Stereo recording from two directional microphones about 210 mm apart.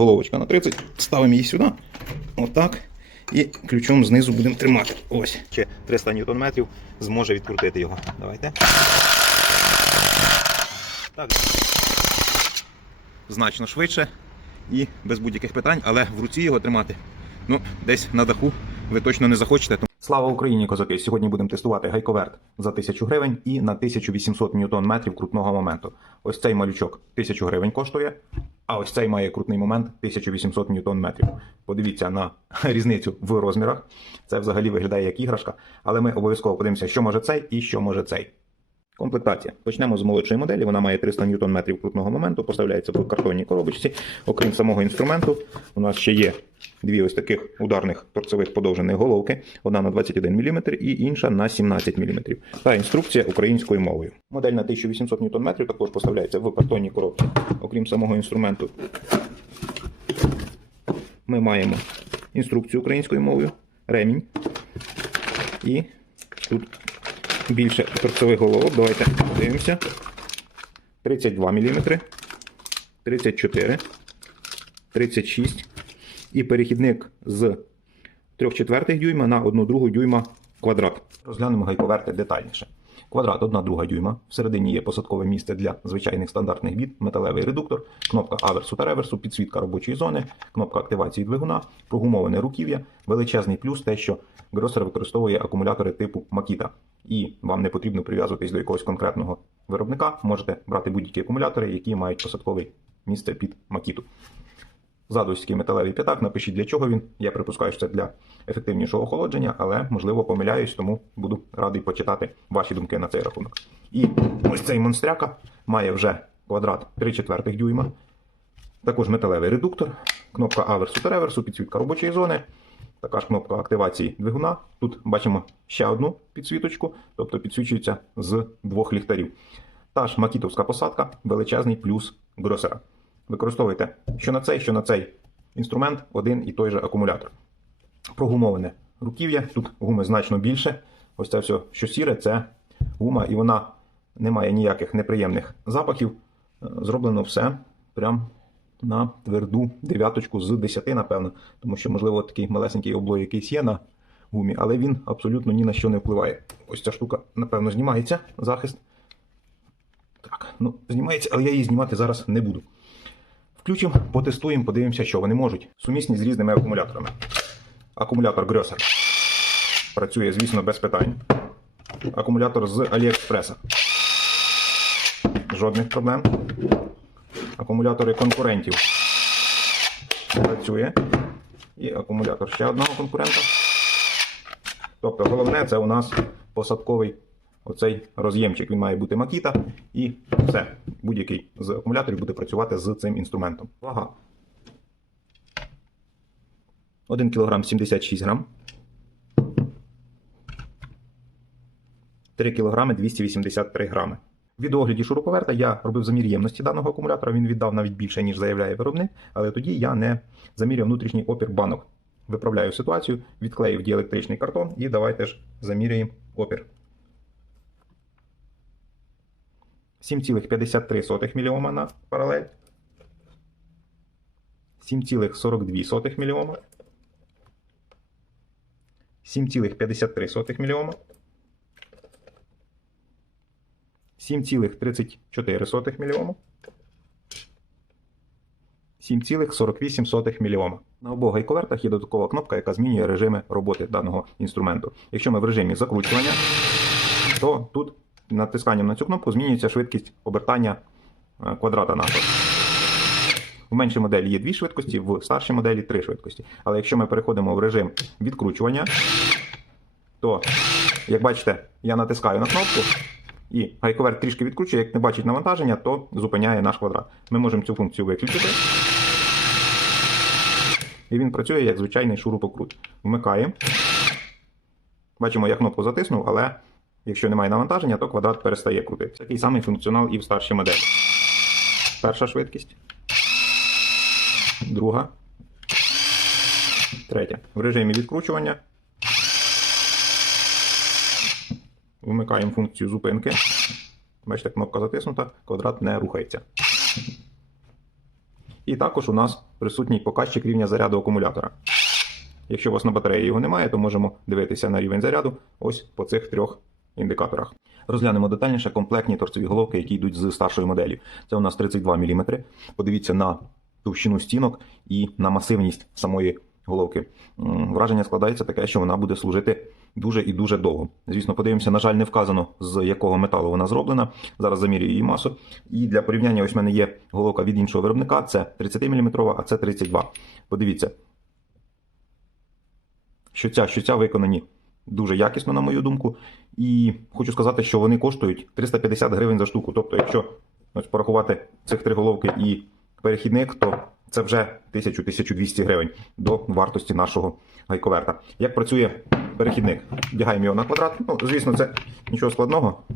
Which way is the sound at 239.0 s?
25° right (ahead or behind).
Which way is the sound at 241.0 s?
25° right (ahead or behind).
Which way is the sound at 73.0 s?
45° right (ahead or behind).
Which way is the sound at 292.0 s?
30° right (ahead or behind).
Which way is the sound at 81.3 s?
20° right (ahead or behind).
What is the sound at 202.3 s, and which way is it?
Speech, 25° right (ahead or behind).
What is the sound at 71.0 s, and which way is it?
Speech, 25° right (ahead or behind).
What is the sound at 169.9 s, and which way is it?
Speech, 20° right (ahead or behind).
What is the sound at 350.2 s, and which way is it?
Speech, 10° right (ahead or behind).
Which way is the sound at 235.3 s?
25° right (ahead or behind).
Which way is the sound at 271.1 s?
20° right (ahead or behind).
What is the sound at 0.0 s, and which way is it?
Speech, 25° right (ahead or behind).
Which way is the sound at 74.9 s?
45° right (ahead or behind).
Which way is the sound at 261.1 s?
20° right (ahead or behind).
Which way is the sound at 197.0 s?
25° right (ahead or behind).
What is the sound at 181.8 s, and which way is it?
Speech, 25° right (ahead or behind).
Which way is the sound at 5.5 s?
45° left (ahead or behind).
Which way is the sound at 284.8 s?
25° right (ahead or behind).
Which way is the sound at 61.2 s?
50° right (ahead or behind).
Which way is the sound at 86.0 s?
20° right (ahead or behind).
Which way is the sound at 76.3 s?
45° right (ahead or behind).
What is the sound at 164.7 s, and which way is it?
A man's voice, 5° right (ahead or behind).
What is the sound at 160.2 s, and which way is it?
Speech, 20° right (ahead or behind).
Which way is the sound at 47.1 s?
10° right (ahead or behind).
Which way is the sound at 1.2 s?
40° right (ahead or behind).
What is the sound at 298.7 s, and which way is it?
Speech, 25° right (ahead or behind).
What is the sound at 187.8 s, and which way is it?
Speech, 25° right (ahead or behind).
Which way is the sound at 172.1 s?
20° right (ahead or behind).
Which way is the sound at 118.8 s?
25° right (ahead or behind).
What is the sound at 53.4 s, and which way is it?
Speech, 20° right (ahead or behind).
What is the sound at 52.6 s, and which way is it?
Speech, 35° right (ahead or behind).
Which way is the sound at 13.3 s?
60° right (ahead or behind).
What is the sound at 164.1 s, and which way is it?
Speech, 10° right (ahead or behind).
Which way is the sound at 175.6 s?
15° right (ahead or behind).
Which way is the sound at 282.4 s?
35° right (ahead or behind).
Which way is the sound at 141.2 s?
25° right (ahead or behind).